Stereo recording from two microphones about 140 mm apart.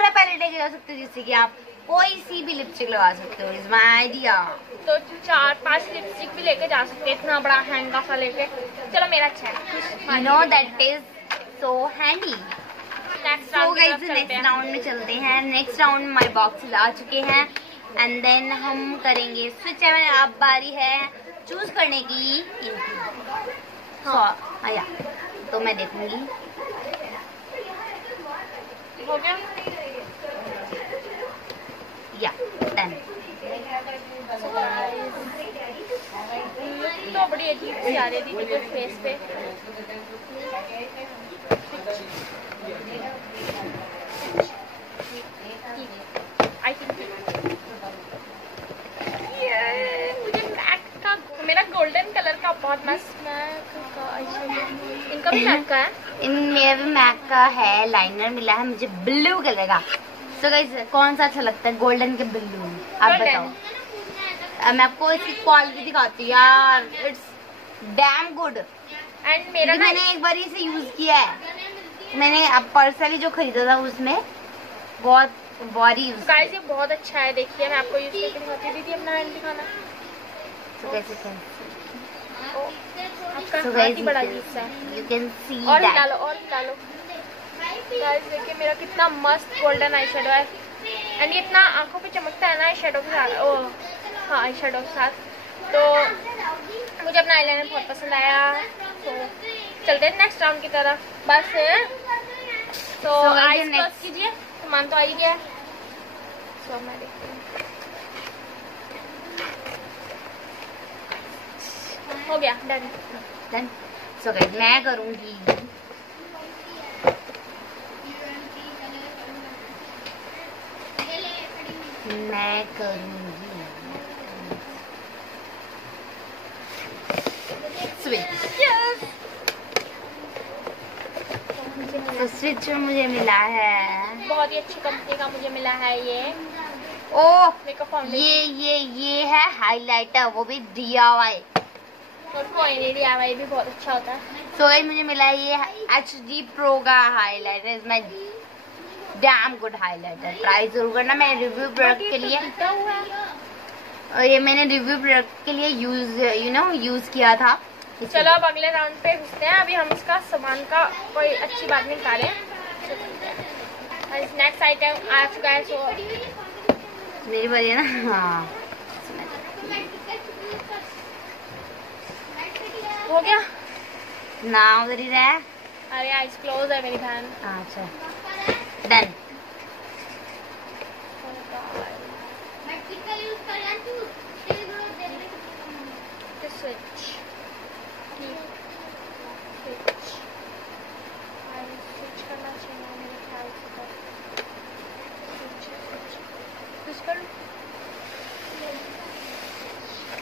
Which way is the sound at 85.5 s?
15° left (ahead or behind).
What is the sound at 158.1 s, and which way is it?
A woman's voice, 20° right (ahead or behind).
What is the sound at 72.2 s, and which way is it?
A woman's voice, 20° left (ahead or behind).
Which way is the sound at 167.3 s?
20° left (ahead or behind).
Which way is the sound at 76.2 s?
15° right (ahead or behind).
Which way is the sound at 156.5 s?
20° left (ahead or behind).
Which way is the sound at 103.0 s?
15° right (ahead or behind).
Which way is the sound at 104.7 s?
25° right (ahead or behind).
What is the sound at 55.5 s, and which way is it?
A woman's voice, 15° right (ahead or behind).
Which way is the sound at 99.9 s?
10° right (ahead or behind).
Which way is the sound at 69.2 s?
15° right (ahead or behind).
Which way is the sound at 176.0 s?
15° right (ahead or behind).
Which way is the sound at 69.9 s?
20° left (ahead or behind).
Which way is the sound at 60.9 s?
20° left (ahead or behind).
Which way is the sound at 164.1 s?
15° right (ahead or behind).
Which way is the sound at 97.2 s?
15° right (ahead or behind).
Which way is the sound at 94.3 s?
15° right (ahead or behind).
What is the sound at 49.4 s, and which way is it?
Child singing, 20° right (ahead or behind).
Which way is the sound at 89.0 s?
20° right (ahead or behind).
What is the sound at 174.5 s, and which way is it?
A woman's voice, 25° left (ahead or behind).